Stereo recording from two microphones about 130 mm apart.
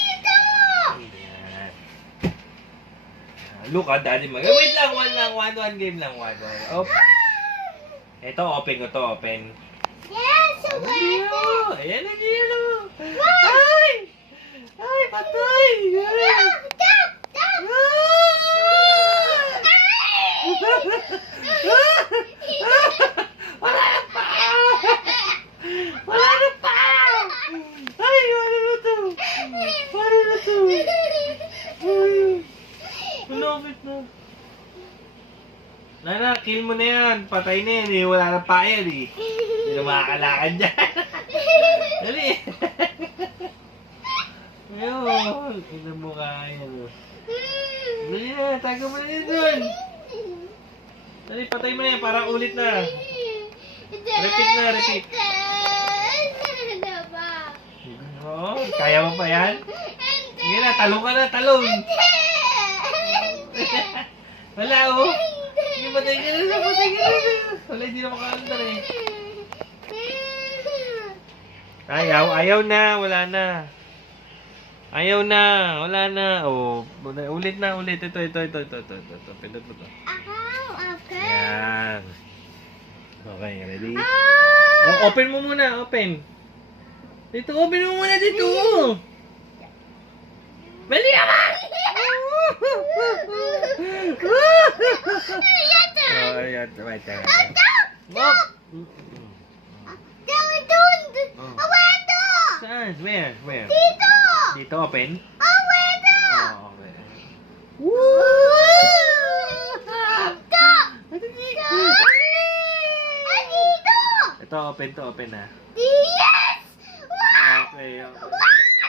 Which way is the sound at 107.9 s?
15° left (ahead or behind).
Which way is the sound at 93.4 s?
20° left (ahead or behind).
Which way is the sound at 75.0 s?
45° right (ahead or behind).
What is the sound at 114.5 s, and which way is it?
Speech, 35° left (ahead or behind).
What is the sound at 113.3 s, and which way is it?
Baby cry, 20° left (ahead or behind).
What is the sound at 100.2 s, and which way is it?
Child singing, 20° left (ahead or behind).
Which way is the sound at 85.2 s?
25° left (ahead or behind).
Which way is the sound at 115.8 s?
20° left (ahead or behind).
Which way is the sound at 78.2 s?
20° left (ahead or behind).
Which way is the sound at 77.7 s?
Centre (ahead or behind).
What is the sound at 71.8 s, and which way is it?
A man's voice, 5° right (ahead or behind).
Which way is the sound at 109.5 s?
20° left (ahead or behind).